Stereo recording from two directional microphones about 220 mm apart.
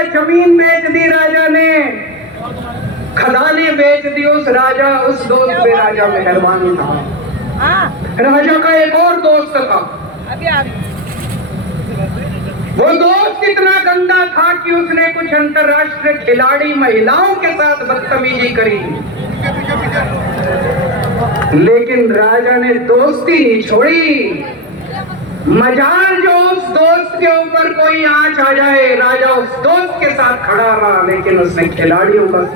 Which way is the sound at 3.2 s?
50° right (ahead or behind).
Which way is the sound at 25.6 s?
55° right (ahead or behind).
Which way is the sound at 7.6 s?
45° right (ahead or behind).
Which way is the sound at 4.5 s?
50° right (ahead or behind).